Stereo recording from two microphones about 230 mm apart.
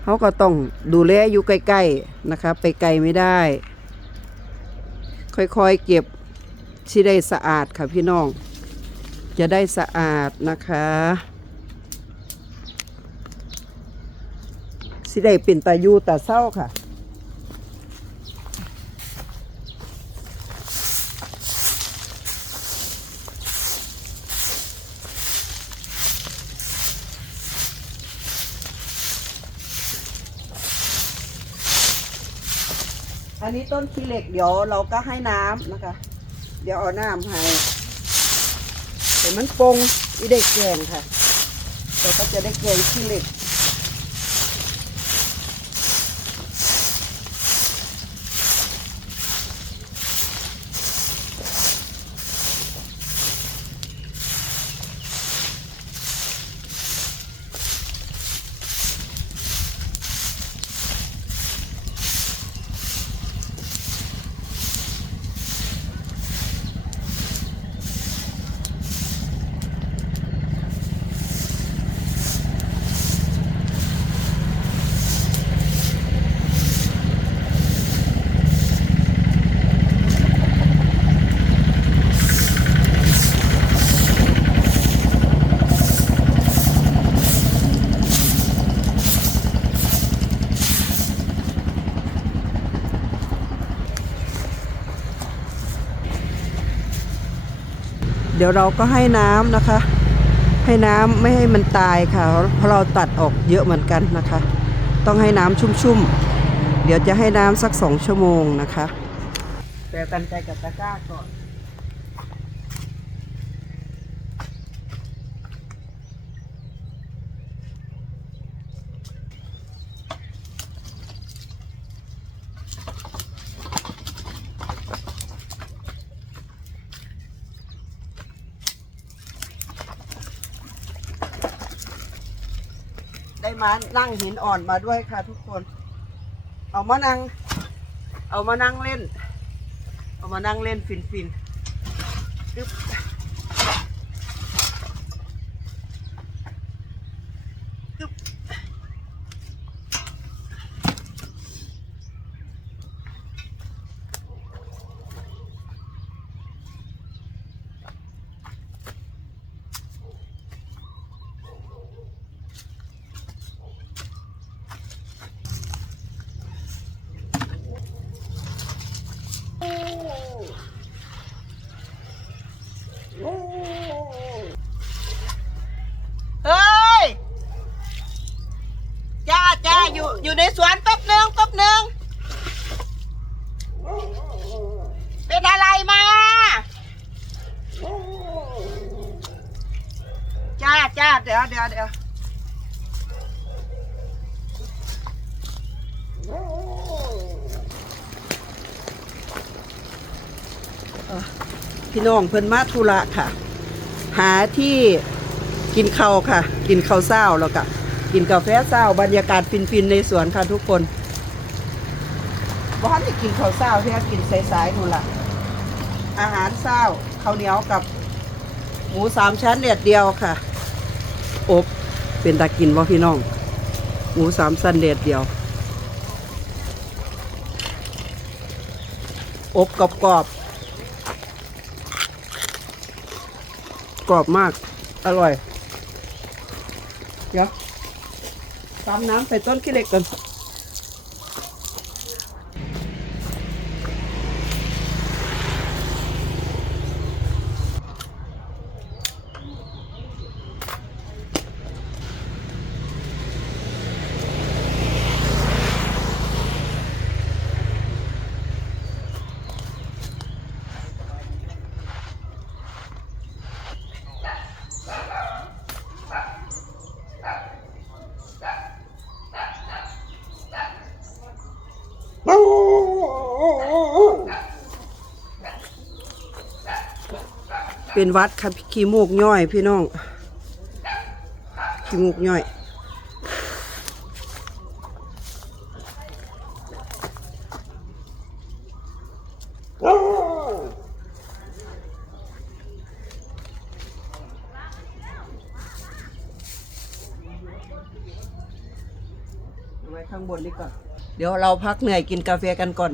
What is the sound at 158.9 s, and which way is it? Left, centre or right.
Vehicle, centre.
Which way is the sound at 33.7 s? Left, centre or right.
Centre.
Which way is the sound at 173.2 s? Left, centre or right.
Centre.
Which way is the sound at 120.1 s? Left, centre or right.
Centre.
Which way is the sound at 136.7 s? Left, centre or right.
Centre.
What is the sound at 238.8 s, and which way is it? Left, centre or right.
Speech, right.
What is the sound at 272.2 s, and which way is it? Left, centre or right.
Dog, centre.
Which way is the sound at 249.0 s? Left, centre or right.
Centre.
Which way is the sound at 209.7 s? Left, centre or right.
Centre.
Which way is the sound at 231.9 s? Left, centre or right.
Centre.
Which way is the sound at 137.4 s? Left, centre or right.
Centre.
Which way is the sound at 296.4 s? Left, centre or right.
Left.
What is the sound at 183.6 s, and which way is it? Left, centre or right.
Bow-wow, centre.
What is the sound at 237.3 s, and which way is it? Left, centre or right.
Speech, right.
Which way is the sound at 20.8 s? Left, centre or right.
Centre.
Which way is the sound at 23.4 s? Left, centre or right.
Centre.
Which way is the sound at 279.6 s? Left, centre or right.
Centre.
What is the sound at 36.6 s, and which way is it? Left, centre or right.
Snake, centre.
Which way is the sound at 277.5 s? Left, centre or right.
Centre.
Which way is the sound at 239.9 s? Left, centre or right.
Right.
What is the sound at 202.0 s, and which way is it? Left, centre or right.
Speech, centre.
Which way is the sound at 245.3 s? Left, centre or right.
Centre.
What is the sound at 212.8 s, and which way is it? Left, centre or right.
Speech, centre.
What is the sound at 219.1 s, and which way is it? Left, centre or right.
Speech, centre.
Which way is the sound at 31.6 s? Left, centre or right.
Centre.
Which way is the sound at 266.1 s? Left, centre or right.
Centre.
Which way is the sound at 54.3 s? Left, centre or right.
Centre.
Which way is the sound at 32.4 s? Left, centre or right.
Centre.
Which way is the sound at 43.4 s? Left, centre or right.
Centre.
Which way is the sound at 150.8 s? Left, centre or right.
Centre.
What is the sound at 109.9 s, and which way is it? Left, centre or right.
Speech, centre.